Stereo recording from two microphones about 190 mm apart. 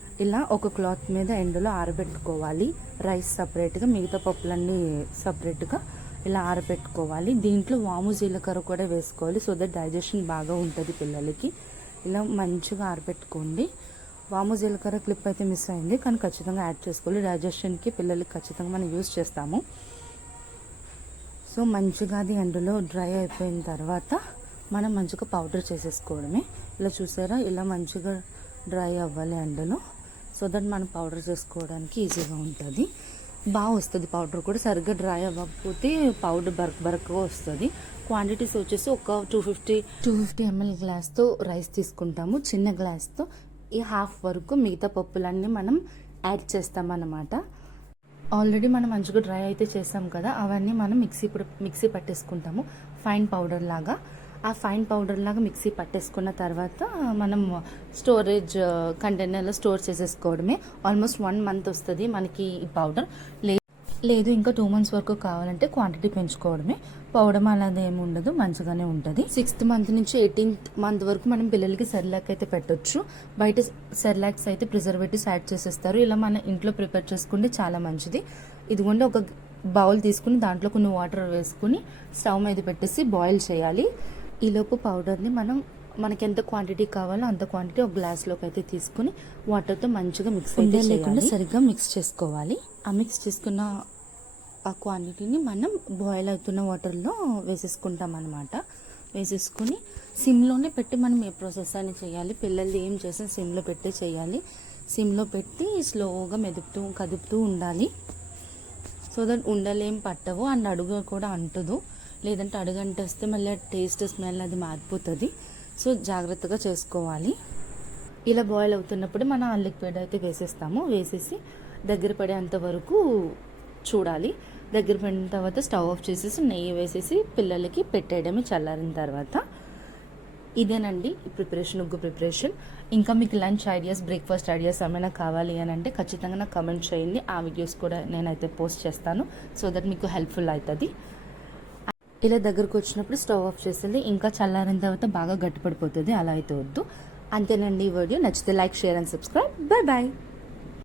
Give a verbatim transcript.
ఇలా ఒక క్లాత్ మీద ఎండలో ఆరబెట్టుకోవాలి. రైస్ సపరేట్గా, మిగతా పప్పులన్నీ సపరేట్గా ఇలా ఆరబెట్టుకోవాలి. దీంట్లో వాము జీలకర్ర కూడా వేసుకోవాలి, సో దట్ డైజెషన్ బాగా ఉంటుంది పిల్లలకి. ఇలా మంచిగా ఆరబెట్టుకోండి. వాము జీలకర్ర క్లిప్ అయితే మిస్ అయింది, కానీ ఖచ్చితంగా యాడ్ చేసుకోవాలి. డైజెషన్కి పిల్లలకి ఖచ్చితంగా మనం యూస్ చేస్తాము. సో మంచిగా అది ఎండలో డ్రై అయిపోయిన తర్వాత మనం మంచిగా పౌడర్ చేసేసుకోవడమే. ఇలా చూసారా, ఇలా మంచిగా డ్రై అవ్వాలి ఎండలో, సో దట్ మనం పౌడర్ చేసుకోవడానికి ఈజీగా ఉంటుంది. బాగా వస్తుంది పౌడర్ కూడా. సరిగ్గా డ్రై అవ్వకపోతే పౌడర్ బరక్ బరక్గా వస్తుంది. క్వాంటిటీస్ వచ్చేసి ఒక two fifty two fifty ML గ్లాస్తో రైస్ తీసుకుంటాము. చిన్న గ్లాస్తో ఈ హాఫ్ వరకు మిగతా పప్పులన్నీ మనం యాడ్ చేస్తామన్నమాట. ఆల్రెడీ మనం మంచిగా డ్రై అయితే చేసాం కదా, అవన్నీ మనం మిక్సీ మిక్సీ పట్టేసుకుంటాము ఫైన్ పౌడర్ లాగా. ఆ ఫైన్ పౌడర్ లాగా మిక్సీ పట్టేసుకున్న తర్వాత మనం స్టోరేజ్ కంటైనర్లో స్టోర్ చేసేసుకోవడమే. ఆల్మోస్ట్ వన్ మంత్ వస్తుంది మనకి ఈ పౌడర్. లేదు ఇంకా టూ మంత్స్ వరకు కావాలంటే క్వాంటిటీ పెంచుకోవడమే. పౌడర్ అలాగే ఏమి ఉండదు, మంచిగానే ఉంటుంది. సిక్స్త్ మంత్ నుంచి ఎయిటీన్త్ మంత్ వరకు మనం పిల్లలకి సెర్లాక్ అయితే పెట్టొచ్చు. బయట సెర్లాక్స్ అయితే ప్రిజర్వేటివ్స్ యాడ్ చేసేస్తారు. ఇలా మన ఇంట్లో ప్రిపేర్ చేసుకుంటే చాలా మంచిది. ఇదిగోండి, ఒక బౌల్ తీసుకుని దాంట్లో కొన్ని వాటర్ వేసుకుని స్టవ్ మీద పెట్టేసి బాయిల్ చేయాలి. ఈలోపు పౌడర్ని మనం మనకి ఎంత క్వాంటిటీ కావాలో అంత క్వాంటిటీ ఒక గ్లాస్లోకి అయితే తీసుకుని వాటర్తో మంచిగా మిక్స్ అయితే లేకుండా సరిగ్గా మిక్స్ చేసుకోవాలి. ఆ మిక్స్ చేసుకున్న ఆ క్వాంటిటీని మనం బాయిల్ అవుతున్న వాటర్లో వేసేసుకుంటాం అన్నమాట. వేసేసుకుని సిమ్లోనే పెట్టి మనం ఏ ప్రాసెస్ అని చేయాలి. పిల్లలు ఏం చేసినా సిమ్లో పెట్టి చేయాలి. సిమ్లో పెట్టి స్లోగా మెదుపుతూ కదుపుతూ ఉండాలి, సో దట్ ఉండలేం పట్టవు అండ్ అడుగు కూడా అంటదు. లేదంటే అడుగంటేస్తే మళ్ళీ టేస్ట్ స్మెల్ అది మారిపోతుంది. సో జాగ్రత్తగా చేసుకోవాలి. ఇలా బాయిల్ అవుతున్నప్పుడు మనం ఆ లిక్విడ్ అయితే వేసేస్తాము. వేసేసి దగ్గర పడేంత వరకు చూడాలి. దగ్గర పడిన తర్వాత స్టవ్ ఆఫ్ చేసేసి నెయ్యి వేసేసి పిల్లలకి పెట్టేయడమే చల్లారిన తర్వాత. ఇదేనండి ఈ ప్రిపరేషన్, ఉగ్గు ప్రిపరేషన్. ఇంకా మీకు లంచ్ ఐడియాస్, బ్రేక్ఫాస్ట్ ఐడియాస్ ఏమైనా కావాలి అని అంటే ఖచ్చితంగా నాకు కమెంట్ చేయండి. ఆ వీడియోస్ కూడా నేనైతే పోస్ట్ చేస్తాను, సో దట్ మీకు హెల్ప్ఫుల్ అవుతుంది. ఇలా దగ్గరకు వచ్చినప్పుడు స్టవ్ ఆఫ్ చేసేది. ఇంకా చల్లారిన తర్వాత బాగా గట్టిపడిపోతుంది, అలా అయితే వద్దు. అంతేనండి ఈ వీడియో. నచ్చితే like, share and subscribe. Bye bye.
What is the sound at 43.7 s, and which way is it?
A woman's voice, 15° right (ahead or behind).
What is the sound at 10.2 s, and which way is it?
Speech, centre (ahead or behind).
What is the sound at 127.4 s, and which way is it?
A woman's voice, 30° left (ahead or behind).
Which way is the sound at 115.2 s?
10° right (ahead or behind).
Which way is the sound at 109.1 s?
Centre (ahead or behind).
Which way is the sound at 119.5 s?
10° right (ahead or behind).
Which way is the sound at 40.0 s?
15° right (ahead or behind).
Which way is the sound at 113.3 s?
10° left (ahead or behind).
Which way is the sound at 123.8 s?
Centre (ahead or behind).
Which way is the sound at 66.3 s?
20° right (ahead or behind).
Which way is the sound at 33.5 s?
15° right (ahead or behind).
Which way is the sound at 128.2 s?
5° right (ahead or behind).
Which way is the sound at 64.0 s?
20° right (ahead or behind).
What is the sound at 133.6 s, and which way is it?
A woman's voice, centre (ahead or behind).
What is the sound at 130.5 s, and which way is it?
A woman's voice, 10° right (ahead or behind).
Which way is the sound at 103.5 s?
15° right (ahead or behind).